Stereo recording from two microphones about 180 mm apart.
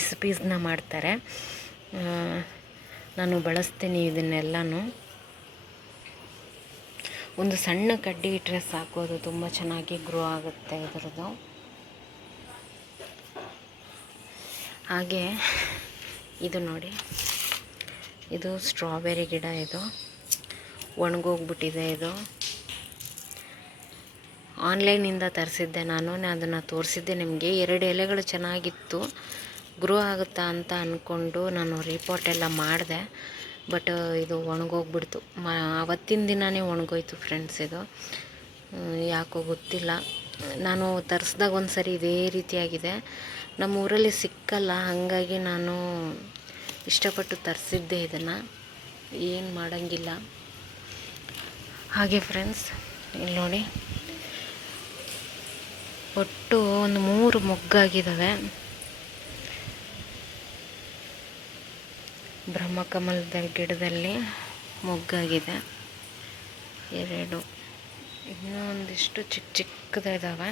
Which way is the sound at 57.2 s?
20° left (ahead or behind).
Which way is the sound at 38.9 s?
20° right (ahead or behind).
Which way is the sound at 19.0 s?
15° right (ahead or behind).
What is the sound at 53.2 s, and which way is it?
Speech, 20° right (ahead or behind).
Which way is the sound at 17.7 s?
15° right (ahead or behind).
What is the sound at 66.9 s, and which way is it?
A woman's voice, 5° left (ahead or behind).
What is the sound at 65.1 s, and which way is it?
A woman's voice, centre (ahead or behind).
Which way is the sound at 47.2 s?
20° right (ahead or behind).